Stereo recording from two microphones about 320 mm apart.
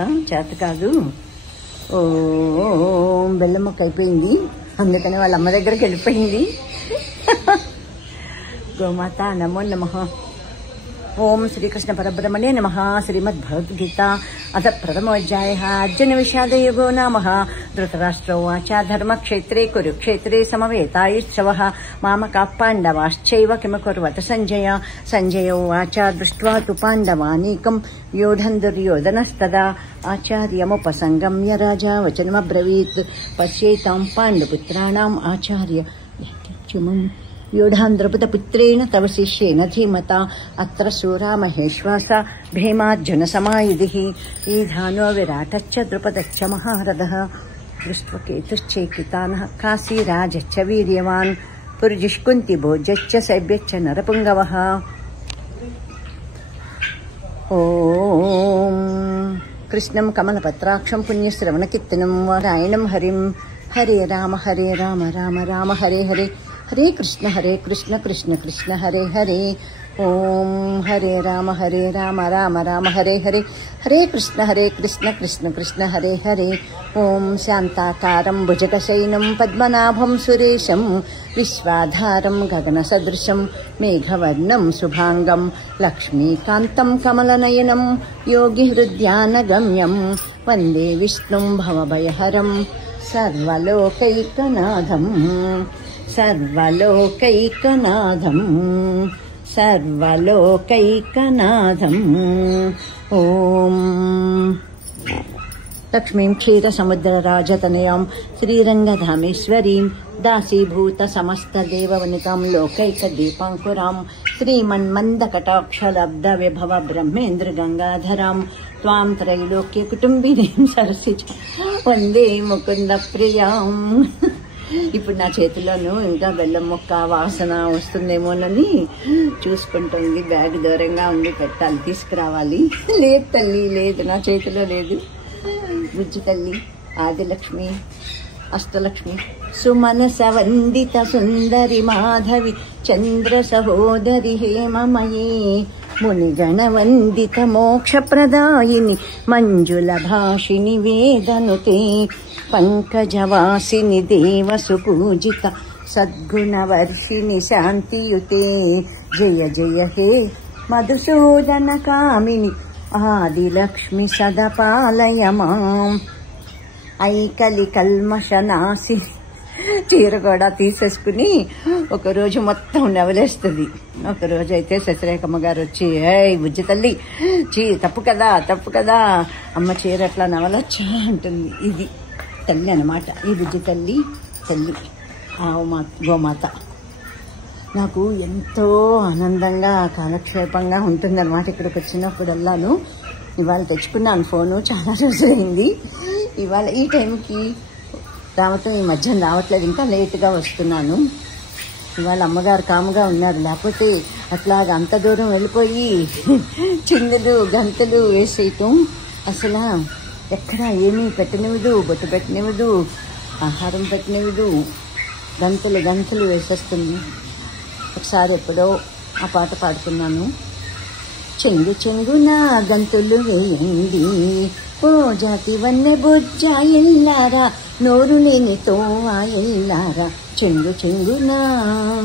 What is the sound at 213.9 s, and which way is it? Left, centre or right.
Speech, centre.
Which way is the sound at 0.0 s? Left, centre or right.
Centre.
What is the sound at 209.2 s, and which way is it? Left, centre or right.
Speech, centre.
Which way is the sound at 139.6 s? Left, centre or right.
Centre.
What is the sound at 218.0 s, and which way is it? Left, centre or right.
Speech, centre.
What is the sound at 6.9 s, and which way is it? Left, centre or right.
Laughter, centre.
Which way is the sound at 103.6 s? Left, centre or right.
Centre.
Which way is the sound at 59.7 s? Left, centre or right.
Centre.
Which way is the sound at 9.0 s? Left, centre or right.
Centre.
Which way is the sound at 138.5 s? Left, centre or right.
Centre.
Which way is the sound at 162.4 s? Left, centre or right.
Centre.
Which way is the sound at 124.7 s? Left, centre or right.
Centre.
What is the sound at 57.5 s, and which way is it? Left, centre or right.
Music, centre.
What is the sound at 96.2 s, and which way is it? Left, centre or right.
A woman's voice, right.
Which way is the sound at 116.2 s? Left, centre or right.
Centre.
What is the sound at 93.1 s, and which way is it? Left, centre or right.
A woman's voice, centre.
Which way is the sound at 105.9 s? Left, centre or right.
Centre.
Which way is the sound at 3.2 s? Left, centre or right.
Centre.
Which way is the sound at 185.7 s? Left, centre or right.
Centre.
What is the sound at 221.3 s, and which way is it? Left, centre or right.
Speech, centre.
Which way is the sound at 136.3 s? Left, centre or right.
Centre.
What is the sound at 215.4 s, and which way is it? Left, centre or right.
Speech, centre.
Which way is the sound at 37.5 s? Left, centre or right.
Centre.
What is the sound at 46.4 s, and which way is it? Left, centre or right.
Speech, centre.